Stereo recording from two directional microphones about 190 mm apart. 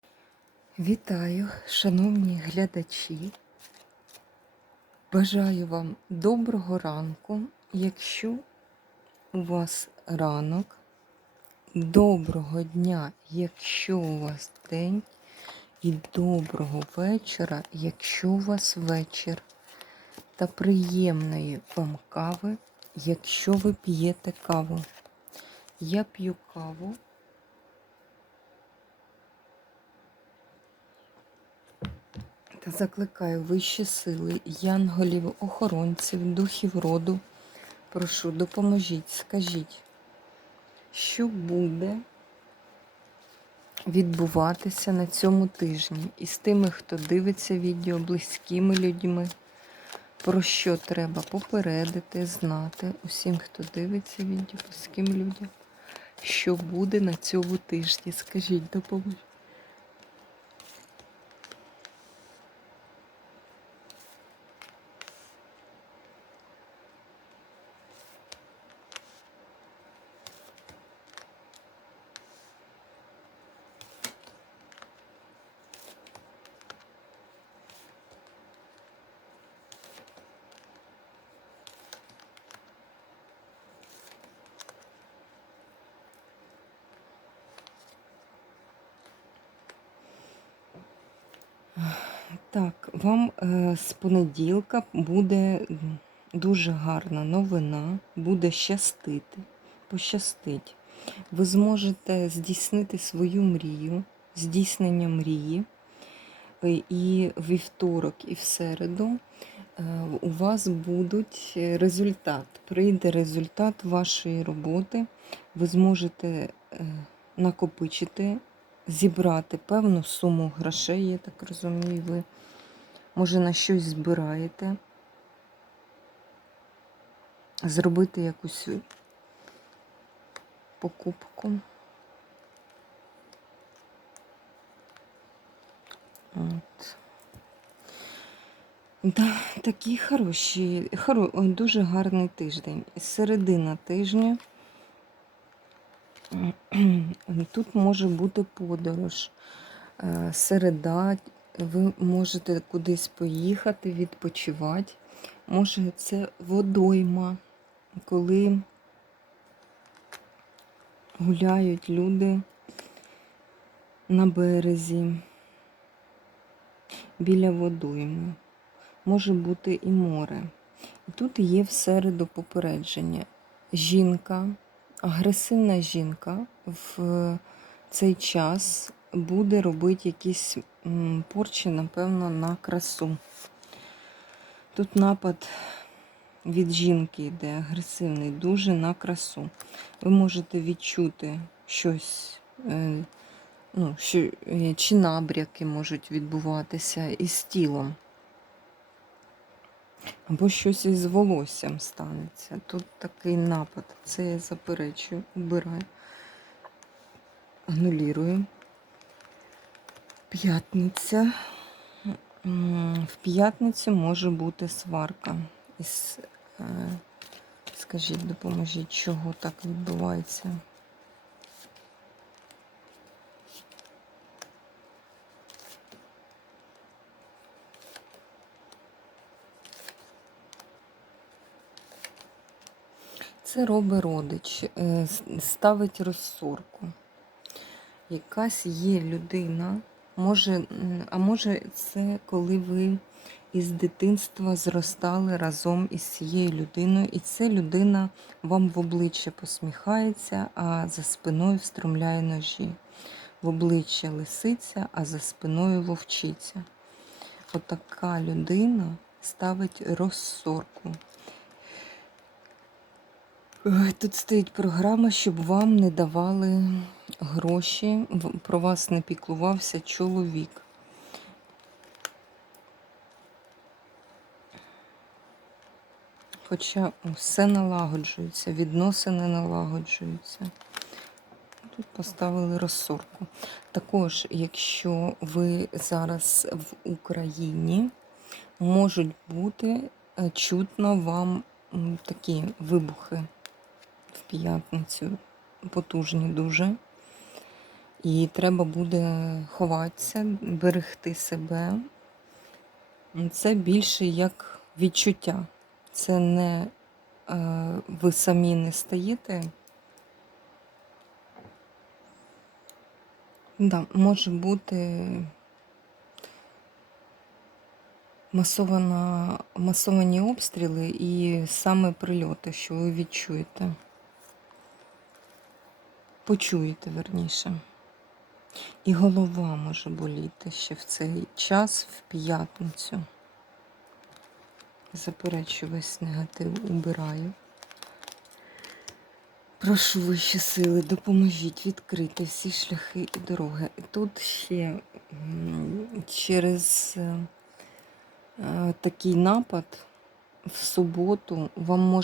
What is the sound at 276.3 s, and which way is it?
Speech, 25° right (ahead or behind).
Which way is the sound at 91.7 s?
40° right (ahead or behind).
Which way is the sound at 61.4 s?
20° right (ahead or behind).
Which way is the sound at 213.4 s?
30° right (ahead or behind).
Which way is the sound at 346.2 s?
40° right (ahead or behind).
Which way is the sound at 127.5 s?
20° right (ahead or behind).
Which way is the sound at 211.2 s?
25° right (ahead or behind).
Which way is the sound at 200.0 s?
40° right (ahead or behind).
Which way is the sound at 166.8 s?
35° right (ahead or behind).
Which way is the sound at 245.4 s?
15° right (ahead or behind).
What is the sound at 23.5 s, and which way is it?
Speech, 30° right (ahead or behind).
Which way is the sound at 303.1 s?
35° right (ahead or behind).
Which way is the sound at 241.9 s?
35° right (ahead or behind).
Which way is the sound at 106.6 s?
30° right (ahead or behind).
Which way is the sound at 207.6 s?
20° right (ahead or behind).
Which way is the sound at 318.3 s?
45° right (ahead or behind).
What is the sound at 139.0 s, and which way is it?
Speech, 40° right (ahead or behind).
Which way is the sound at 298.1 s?
35° right (ahead or behind).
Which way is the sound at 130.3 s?
25° right (ahead or behind).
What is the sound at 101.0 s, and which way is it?
Speech, 40° right (ahead or behind).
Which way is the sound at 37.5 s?
20° right (ahead or behind).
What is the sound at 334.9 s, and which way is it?
Speech, 30° right (ahead or behind).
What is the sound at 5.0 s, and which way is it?
Speech, 25° right (ahead or behind).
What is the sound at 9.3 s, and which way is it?
Speech, 10° right (ahead or behind).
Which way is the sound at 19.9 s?
20° right (ahead or behind).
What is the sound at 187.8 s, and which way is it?
Speech, 30° right (ahead or behind).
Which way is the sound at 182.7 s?
30° right (ahead or behind).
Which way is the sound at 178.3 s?
40° right (ahead or behind).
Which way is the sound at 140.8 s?
30° right (ahead or behind).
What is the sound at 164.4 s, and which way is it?
Speech, 35° right (ahead or behind).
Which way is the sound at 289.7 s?
30° right (ahead or behind).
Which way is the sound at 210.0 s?
20° right (ahead or behind).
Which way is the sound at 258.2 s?
25° right (ahead or behind).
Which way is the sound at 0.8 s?
15° right (ahead or behind).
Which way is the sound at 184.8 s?
30° right (ahead or behind).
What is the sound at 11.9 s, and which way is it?
Speech, 45° right (ahead or behind).